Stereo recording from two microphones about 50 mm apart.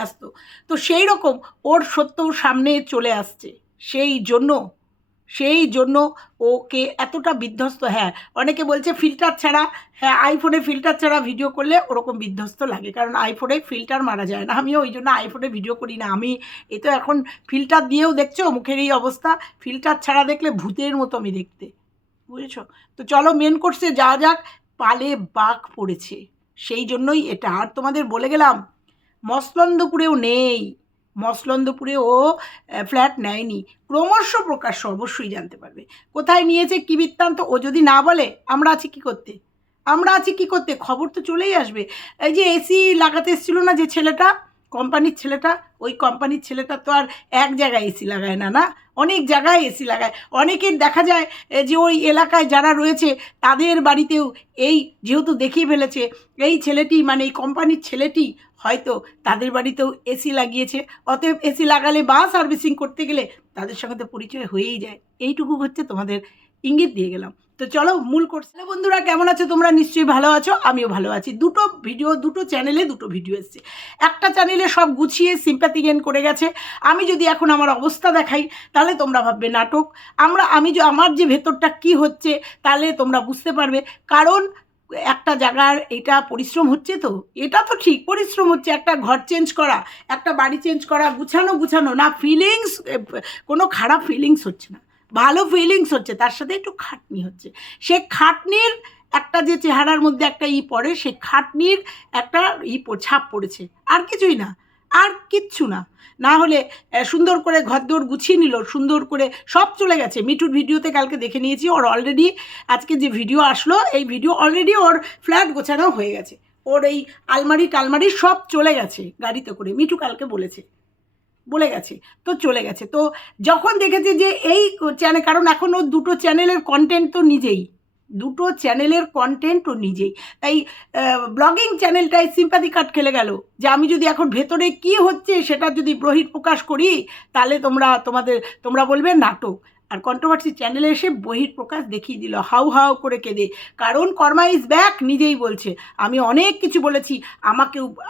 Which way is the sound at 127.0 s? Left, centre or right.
Left.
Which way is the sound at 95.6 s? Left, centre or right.
Centre.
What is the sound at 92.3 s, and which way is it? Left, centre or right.
A woman's voice, centre.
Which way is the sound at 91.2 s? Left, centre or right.
Right.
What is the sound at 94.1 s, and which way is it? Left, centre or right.
Speech, left.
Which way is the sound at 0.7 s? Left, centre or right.
Centre.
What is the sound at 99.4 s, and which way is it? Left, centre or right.
Speech, centre.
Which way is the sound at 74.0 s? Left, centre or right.
Centre.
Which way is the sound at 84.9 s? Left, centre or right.
Centre.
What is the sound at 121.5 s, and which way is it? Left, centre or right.
A woman's voice, left.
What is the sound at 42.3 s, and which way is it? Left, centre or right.
Speech, centre.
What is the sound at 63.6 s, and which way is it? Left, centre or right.
Speech, centre.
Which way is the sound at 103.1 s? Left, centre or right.
Centre.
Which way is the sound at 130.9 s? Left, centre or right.
Left.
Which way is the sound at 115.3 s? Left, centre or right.
Centre.